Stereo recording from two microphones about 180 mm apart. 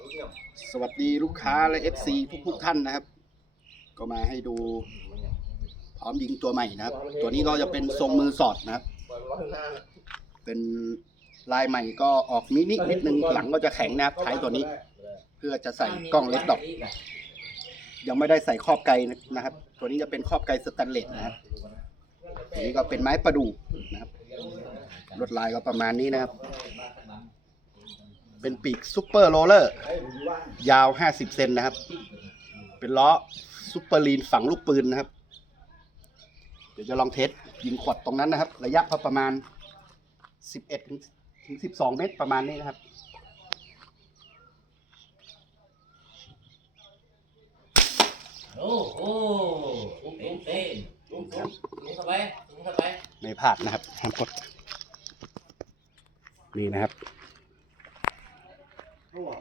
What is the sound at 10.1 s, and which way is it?
A man's voice, 10° left (ahead or behind).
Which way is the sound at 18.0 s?
10° left (ahead or behind).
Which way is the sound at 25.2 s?
10° left (ahead or behind).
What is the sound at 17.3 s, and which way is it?
Bird, 75° left (ahead or behind).